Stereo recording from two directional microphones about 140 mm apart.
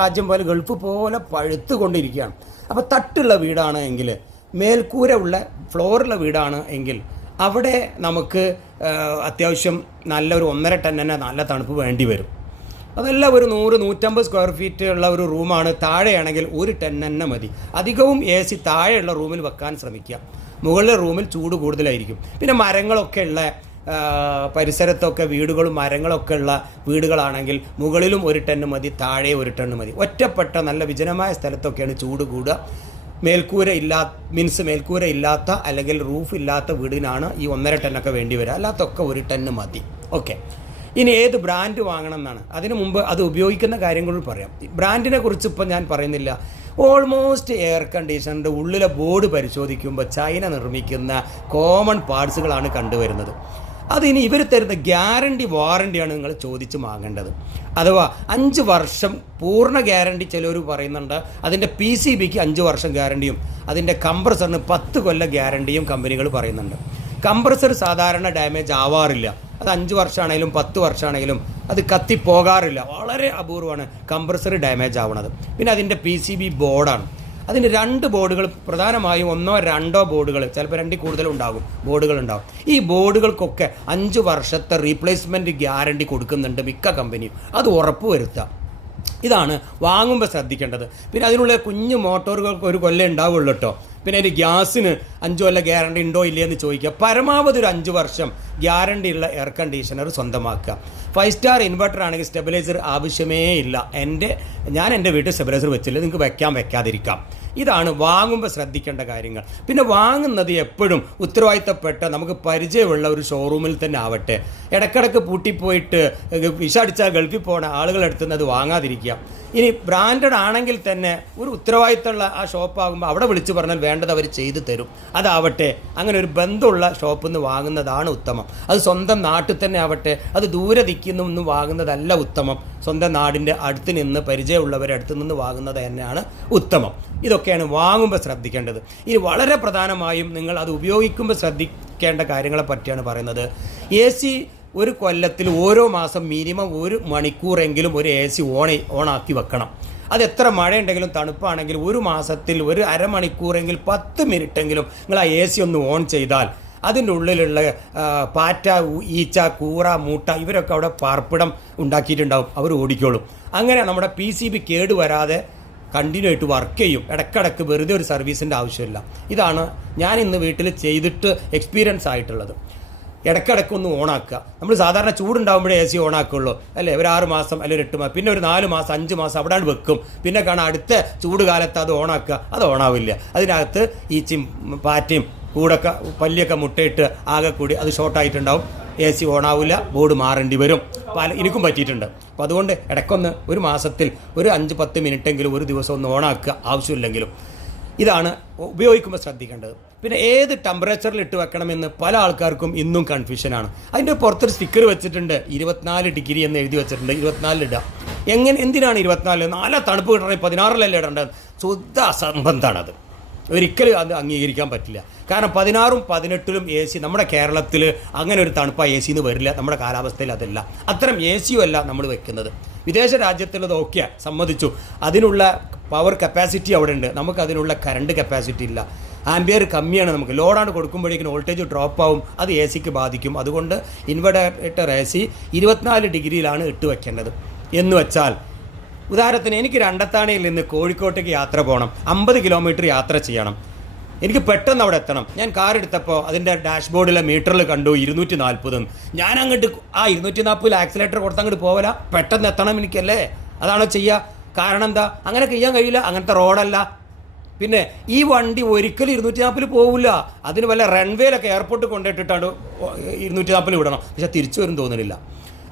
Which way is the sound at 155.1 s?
20° right (ahead or behind).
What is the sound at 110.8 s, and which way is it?
Speech, 25° right (ahead or behind).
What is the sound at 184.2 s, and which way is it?
A man's voice, 20° right (ahead or behind).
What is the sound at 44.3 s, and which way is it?
Speech, 20° right (ahead or behind).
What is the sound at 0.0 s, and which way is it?
A man's voice, 20° right (ahead or behind).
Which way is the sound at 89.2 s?
15° right (ahead or behind).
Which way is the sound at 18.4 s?
25° right (ahead or behind).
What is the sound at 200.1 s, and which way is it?
A man's voice, 25° right (ahead or behind).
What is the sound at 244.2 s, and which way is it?
Speech, 25° right (ahead or behind).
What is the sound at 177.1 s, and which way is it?
A man's voice, 20° right (ahead or behind).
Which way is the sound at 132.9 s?
20° right (ahead or behind).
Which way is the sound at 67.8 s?
20° right (ahead or behind).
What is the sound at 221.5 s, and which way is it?
Speech, 25° right (ahead or behind).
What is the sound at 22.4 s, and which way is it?
Speech, 20° right (ahead or behind).